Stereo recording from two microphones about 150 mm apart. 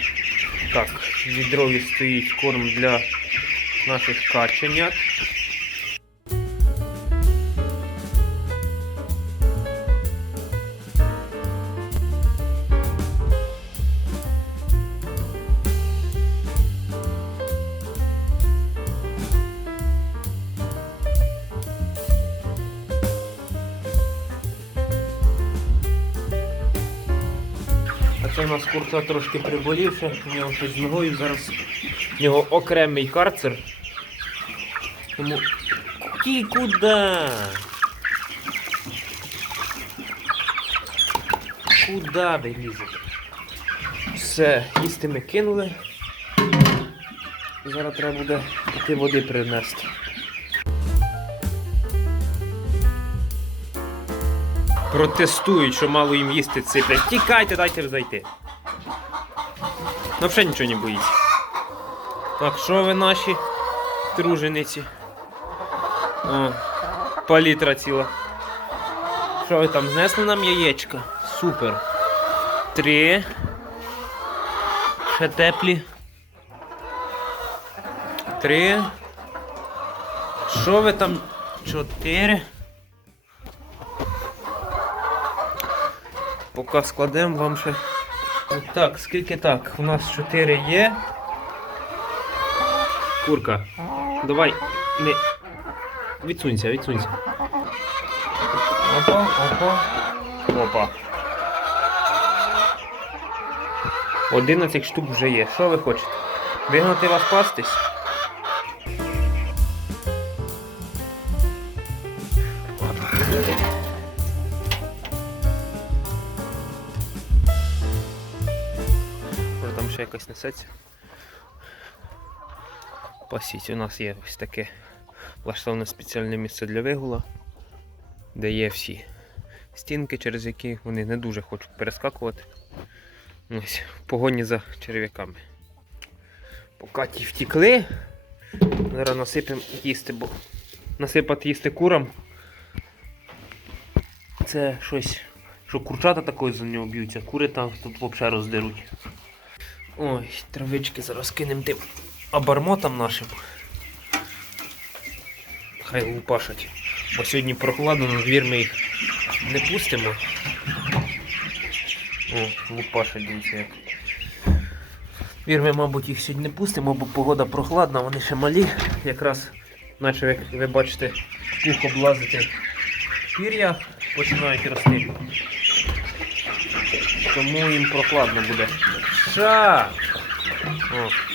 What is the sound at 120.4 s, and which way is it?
Speech, 15° right (ahead or behind).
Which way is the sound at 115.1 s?
Centre (ahead or behind).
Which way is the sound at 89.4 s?
15° right (ahead or behind).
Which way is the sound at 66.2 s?
Centre (ahead or behind).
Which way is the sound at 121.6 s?
Centre (ahead or behind).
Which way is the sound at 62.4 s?
Centre (ahead or behind).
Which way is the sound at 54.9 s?
Centre (ahead or behind).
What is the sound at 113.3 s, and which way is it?
Music, 10° right (ahead or behind).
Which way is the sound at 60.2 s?
Centre (ahead or behind).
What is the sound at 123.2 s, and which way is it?
Speech, centre (ahead or behind).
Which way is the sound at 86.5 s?
5° right (ahead or behind).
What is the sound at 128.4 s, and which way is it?
Speech, 5° right (ahead or behind).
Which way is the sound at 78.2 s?
Centre (ahead or behind).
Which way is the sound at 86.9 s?
20° right (ahead or behind).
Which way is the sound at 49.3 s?
25° left (ahead or behind).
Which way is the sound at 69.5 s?
10° right (ahead or behind).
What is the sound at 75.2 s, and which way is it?
Speech, 5° left (ahead or behind).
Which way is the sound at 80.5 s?
Centre (ahead or behind).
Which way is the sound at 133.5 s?
Centre (ahead or behind).